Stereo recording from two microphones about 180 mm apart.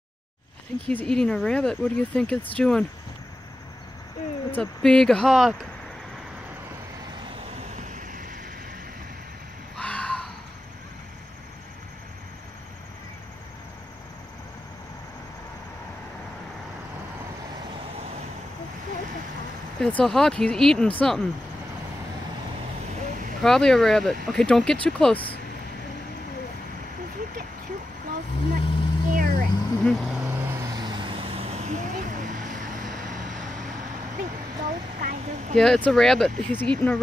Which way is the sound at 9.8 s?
5° left (ahead or behind).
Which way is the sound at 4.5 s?
5° left (ahead or behind).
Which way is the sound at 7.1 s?
25° right (ahead or behind).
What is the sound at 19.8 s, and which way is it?
Speech, 5° left (ahead or behind).